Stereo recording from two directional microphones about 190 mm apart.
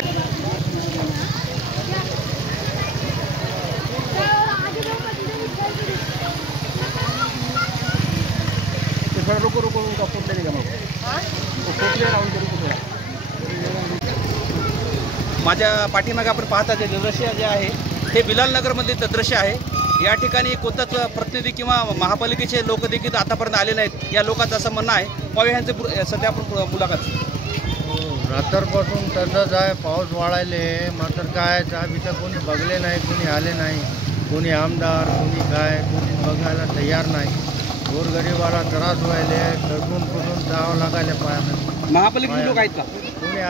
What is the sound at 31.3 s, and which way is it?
Speech, 5° left (ahead or behind).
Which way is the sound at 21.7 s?
15° left (ahead or behind).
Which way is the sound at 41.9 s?
50° left (ahead or behind).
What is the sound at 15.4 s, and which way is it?
Speech, 10° left (ahead or behind).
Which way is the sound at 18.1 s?
10° left (ahead or behind).